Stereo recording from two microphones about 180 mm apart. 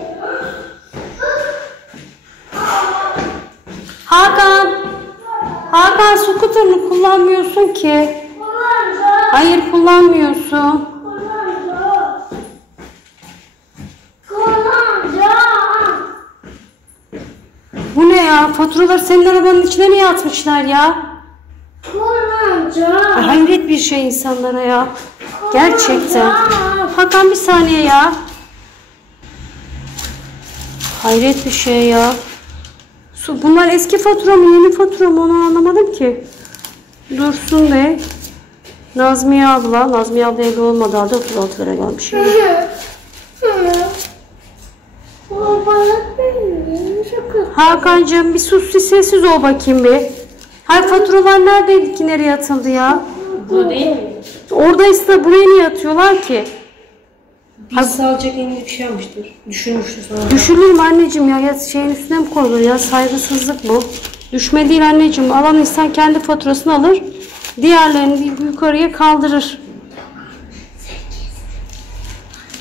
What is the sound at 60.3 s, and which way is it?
Speech, 10° right (ahead or behind).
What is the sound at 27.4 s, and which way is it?
A woman's voice, 5° right (ahead or behind).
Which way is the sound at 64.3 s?
5° right (ahead or behind).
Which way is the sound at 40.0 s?
10° right (ahead or behind).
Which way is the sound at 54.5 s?
10° left (ahead or behind).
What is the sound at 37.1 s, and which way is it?
A woman's voice, 10° right (ahead or behind).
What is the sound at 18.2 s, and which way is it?
A woman's voice, 20° right (ahead or behind).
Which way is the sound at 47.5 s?
5° right (ahead or behind).